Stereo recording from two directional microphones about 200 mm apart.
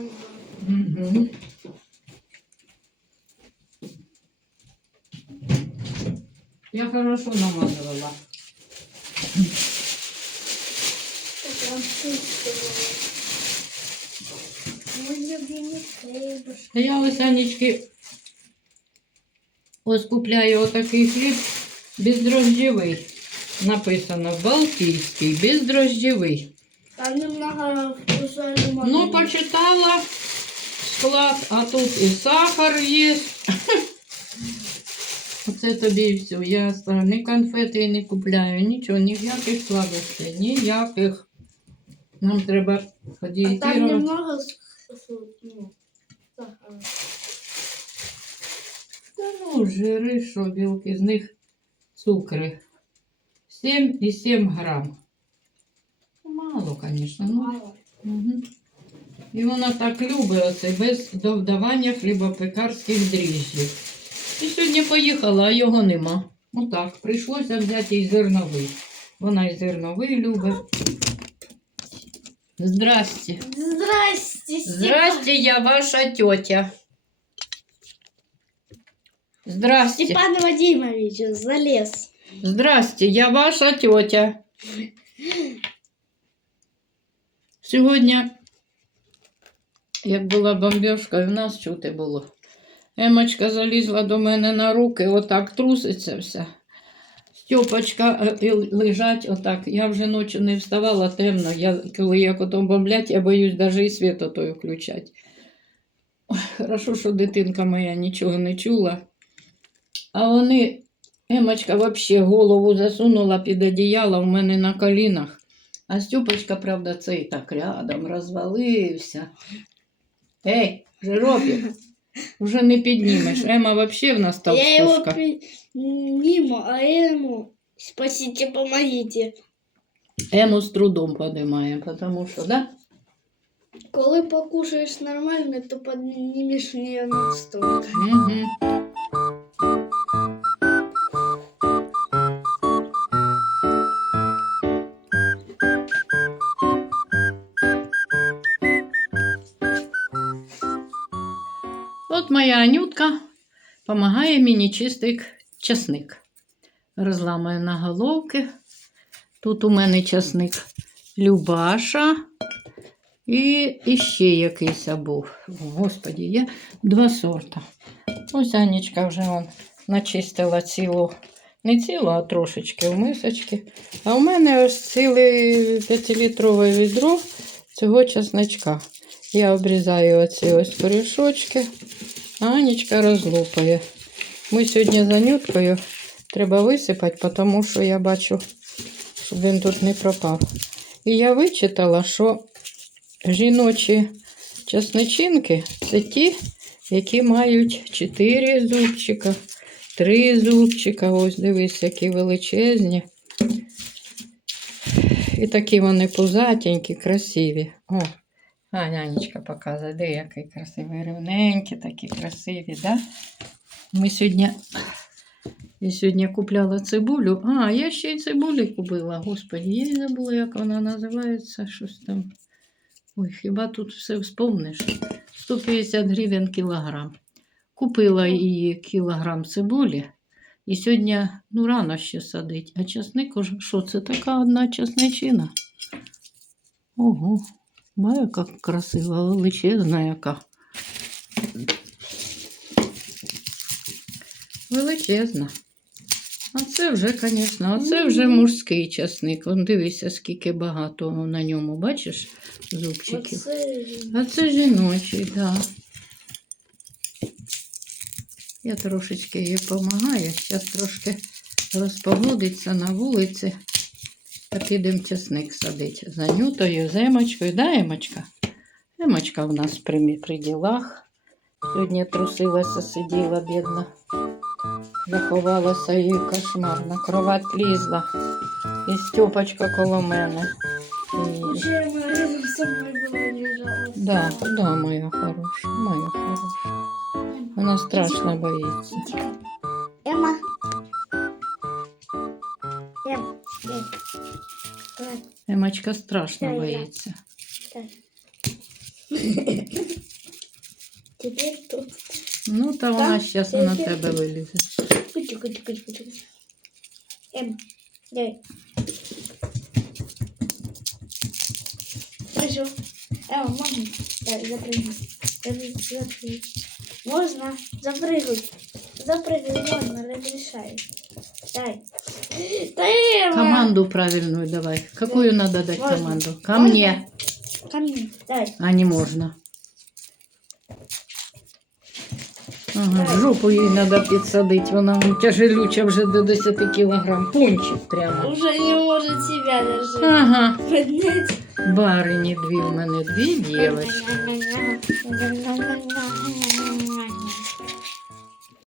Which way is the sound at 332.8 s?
15° right (ahead or behind).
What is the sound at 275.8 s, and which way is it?
Speech, 20° right (ahead or behind).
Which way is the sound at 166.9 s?
60° right (ahead or behind).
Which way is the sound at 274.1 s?
25° right (ahead or behind).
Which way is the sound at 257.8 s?
55° right (ahead or behind).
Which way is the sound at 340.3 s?
Centre (ahead or behind).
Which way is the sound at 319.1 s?
15° right (ahead or behind).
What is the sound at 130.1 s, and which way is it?
Speech, 30° right (ahead or behind).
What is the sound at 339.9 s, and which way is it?
Speech, 15° left (ahead or behind).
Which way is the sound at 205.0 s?
30° right (ahead or behind).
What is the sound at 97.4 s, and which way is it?
Speech, 40° right (ahead or behind).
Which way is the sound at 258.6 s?
15° right (ahead or behind).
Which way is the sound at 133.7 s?
55° left (ahead or behind).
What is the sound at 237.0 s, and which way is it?
Speech, 10° right (ahead or behind).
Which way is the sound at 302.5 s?
15° right (ahead or behind).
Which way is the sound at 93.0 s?
25° right (ahead or behind).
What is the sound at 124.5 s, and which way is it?
Female singing, 55° left (ahead or behind).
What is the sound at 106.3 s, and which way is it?
Speech, 30° right (ahead or behind).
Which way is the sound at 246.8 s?
15° right (ahead or behind).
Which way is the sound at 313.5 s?
50° right (ahead or behind).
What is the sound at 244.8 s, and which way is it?
Speech, 15° right (ahead or behind).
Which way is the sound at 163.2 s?
10° right (ahead or behind).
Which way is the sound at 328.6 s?
15° right (ahead or behind).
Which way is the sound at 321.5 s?
50° right (ahead or behind).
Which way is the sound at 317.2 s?
15° right (ahead or behind).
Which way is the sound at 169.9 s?
Centre (ahead or behind).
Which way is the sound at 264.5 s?
15° right (ahead or behind).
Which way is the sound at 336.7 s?
30° left (ahead or behind).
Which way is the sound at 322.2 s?
20° right (ahead or behind).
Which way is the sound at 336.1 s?
25° left (ahead or behind).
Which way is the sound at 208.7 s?
5° right (ahead or behind).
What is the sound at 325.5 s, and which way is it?
Speech, 15° right (ahead or behind).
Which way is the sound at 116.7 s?
25° right (ahead or behind).